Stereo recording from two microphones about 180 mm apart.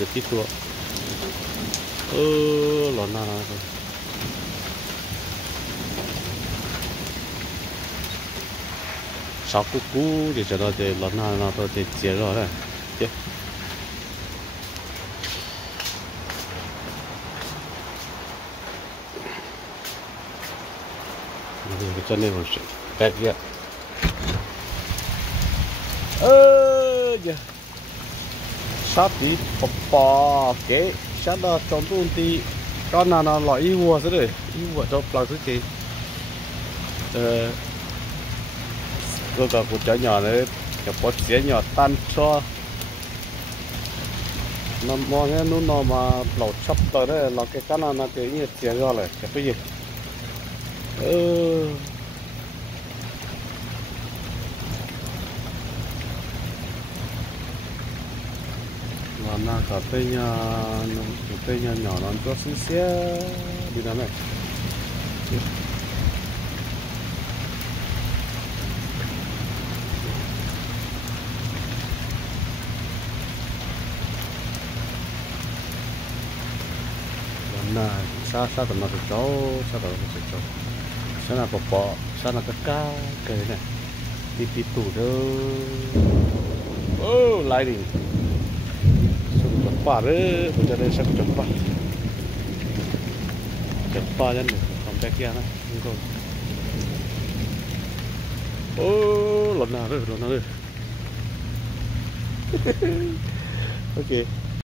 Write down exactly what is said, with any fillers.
tí tua ơ lon nào rồi sáu cú cú thì cho nó thì lon nào nào thôi thì chia rồi đấy chứ cái chân này còn bẹt vậy ơ giờ sát tí bò bò cái sát đó trong tuần thì con nào nó loại yêu vua rồi yêu vua cho bao thứ gì ờ rồi cả cuộc chơi nhỏ đấy cái bớt xé nhỏ tan cho nó mò cái nút nó mà lẩu chắp tới đấy là cái con nào nó tự nhiên xé ra rồi cái cái gì ơ là na cà phê nhà cà phê nhà nhỏ nó cho xí xé đi nào này là na xa xa tầm nào được cháu xa tầm nào được cháu xa là bò bò xa là cá cá cái này đi đi tủ đó ô lại đi cepat deh, punya desa cepat, cepat kan, sampai kia lah, engkau. Oh, lona deh, lona deh. Okay.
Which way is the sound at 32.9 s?
5° left (ahead or behind).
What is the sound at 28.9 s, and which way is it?
Speech, 15° left (ahead or behind).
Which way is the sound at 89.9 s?
5° left (ahead or behind).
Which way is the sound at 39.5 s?
10° left (ahead or behind).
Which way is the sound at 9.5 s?
5° left (ahead or behind).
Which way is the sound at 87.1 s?
10° left (ahead or behind).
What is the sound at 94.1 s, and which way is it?
Speech, 5° left (ahead or behind).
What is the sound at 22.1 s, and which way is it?
Speech, 10° left (ahead or behind).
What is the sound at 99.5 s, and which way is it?
Speech, centre (ahead or behind).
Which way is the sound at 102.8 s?
10° left (ahead or behind).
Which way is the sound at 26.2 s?
25° left (ahead or behind).